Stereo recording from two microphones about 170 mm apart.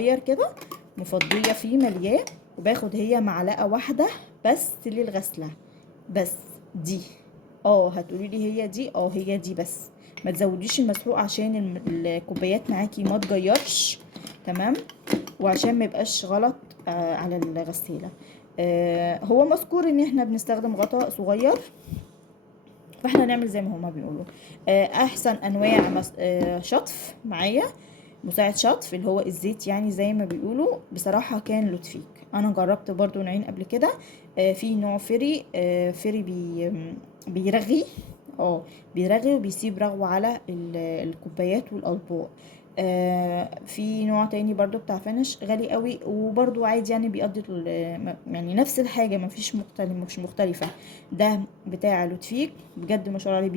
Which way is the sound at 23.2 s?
50° left (ahead or behind).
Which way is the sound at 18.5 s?
60° left (ahead or behind).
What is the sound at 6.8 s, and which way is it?
Speech, 60° left (ahead or behind).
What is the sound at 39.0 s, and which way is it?
Speech, 55° left (ahead or behind).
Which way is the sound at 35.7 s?
55° left (ahead or behind).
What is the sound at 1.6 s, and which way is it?
Speech, 60° left (ahead or behind).